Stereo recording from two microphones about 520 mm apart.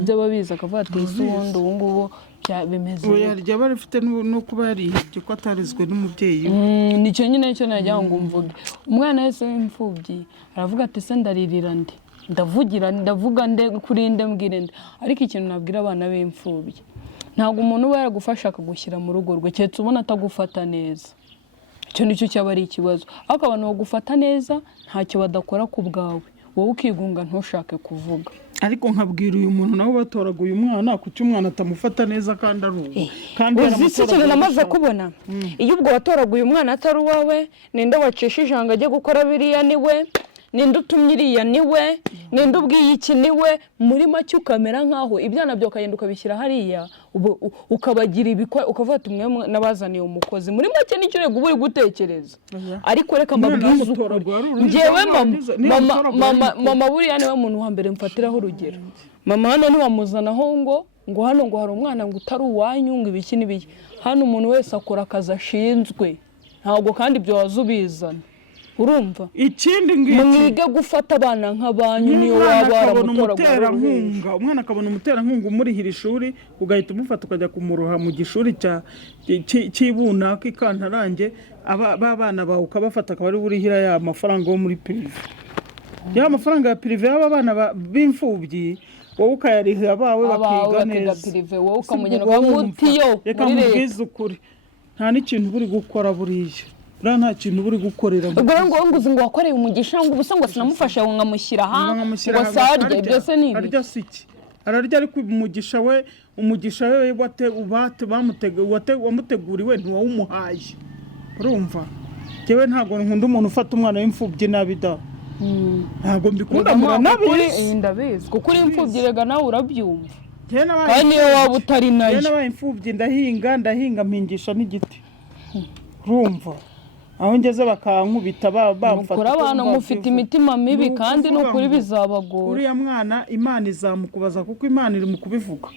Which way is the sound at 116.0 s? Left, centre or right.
Centre.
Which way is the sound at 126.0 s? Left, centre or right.
Centre.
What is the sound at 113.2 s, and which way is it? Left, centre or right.
Speech, centre.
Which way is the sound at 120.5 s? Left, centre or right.
Right.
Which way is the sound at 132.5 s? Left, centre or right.
Right.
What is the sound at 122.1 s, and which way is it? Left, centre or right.
Speech, centre.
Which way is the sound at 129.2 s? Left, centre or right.
Left.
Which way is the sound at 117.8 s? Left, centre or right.
Left.